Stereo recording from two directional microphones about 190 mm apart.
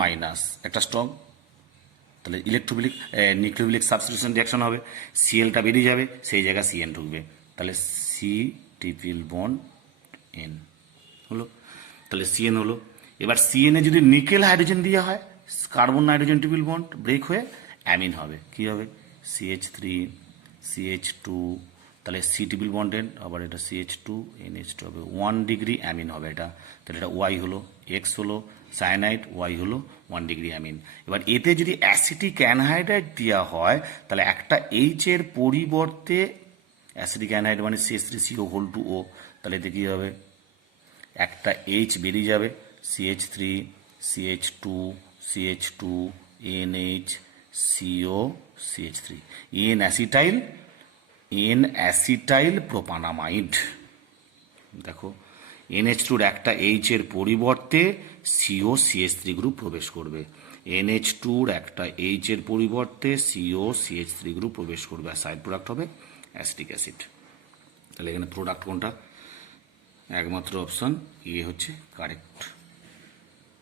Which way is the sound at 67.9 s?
15° right (ahead or behind).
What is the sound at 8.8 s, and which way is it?
A man's voice, 15° right (ahead or behind).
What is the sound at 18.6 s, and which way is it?
A man's voice, 20° right (ahead or behind).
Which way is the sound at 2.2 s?
20° right (ahead or behind).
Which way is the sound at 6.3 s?
15° right (ahead or behind).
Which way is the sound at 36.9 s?
15° right (ahead or behind).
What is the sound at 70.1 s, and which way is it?
Speech, 30° right (ahead or behind).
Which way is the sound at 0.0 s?
20° right (ahead or behind).